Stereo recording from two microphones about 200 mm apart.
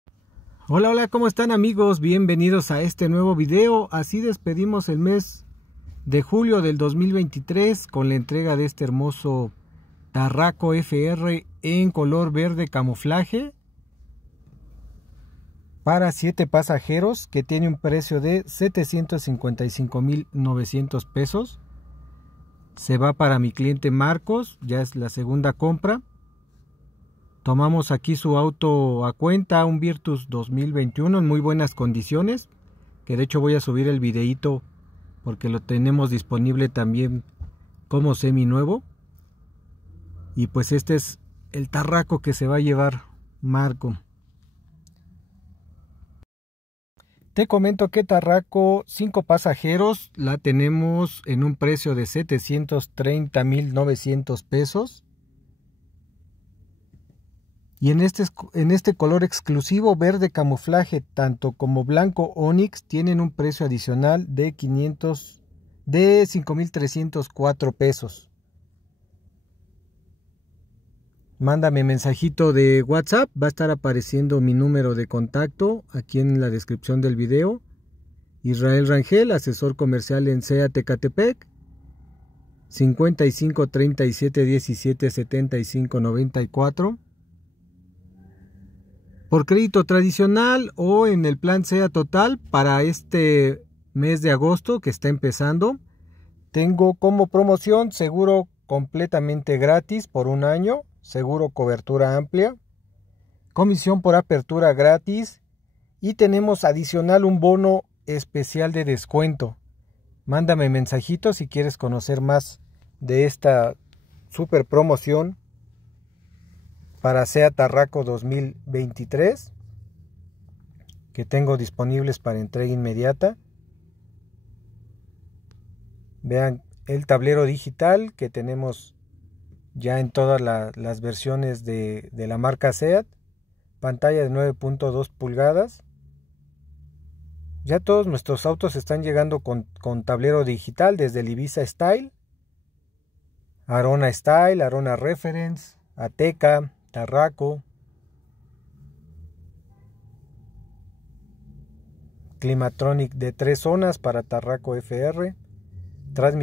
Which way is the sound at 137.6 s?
10° left (ahead or behind).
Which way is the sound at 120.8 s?
15° left (ahead or behind).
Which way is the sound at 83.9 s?
15° left (ahead or behind).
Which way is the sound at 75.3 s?
15° left (ahead or behind).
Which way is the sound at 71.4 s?
15° left (ahead or behind).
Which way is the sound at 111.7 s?
15° left (ahead or behind).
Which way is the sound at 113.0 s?
10° left (ahead or behind).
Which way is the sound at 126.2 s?
15° left (ahead or behind).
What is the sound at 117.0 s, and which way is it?
Speech, 15° left (ahead or behind).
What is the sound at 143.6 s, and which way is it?
Speech, 10° left (ahead or behind).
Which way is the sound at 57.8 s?
15° left (ahead or behind).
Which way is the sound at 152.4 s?
10° left (ahead or behind).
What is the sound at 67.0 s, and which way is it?
Speech, 15° left (ahead or behind).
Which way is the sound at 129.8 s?
10° left (ahead or behind).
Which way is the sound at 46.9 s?
15° left (ahead or behind).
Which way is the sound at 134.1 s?
10° left (ahead or behind).